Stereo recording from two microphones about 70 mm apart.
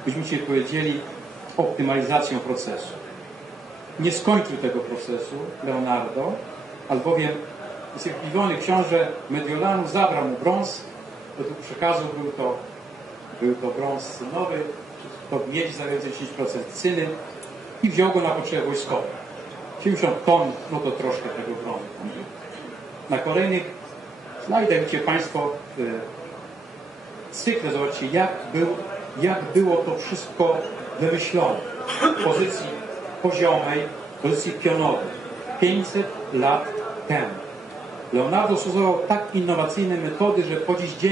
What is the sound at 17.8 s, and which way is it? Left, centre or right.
A man's voice, right.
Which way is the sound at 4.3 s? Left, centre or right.
Right.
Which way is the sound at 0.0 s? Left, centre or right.
Right.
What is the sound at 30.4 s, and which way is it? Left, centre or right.
Speech, right.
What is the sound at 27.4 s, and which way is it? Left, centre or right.
Speech, right.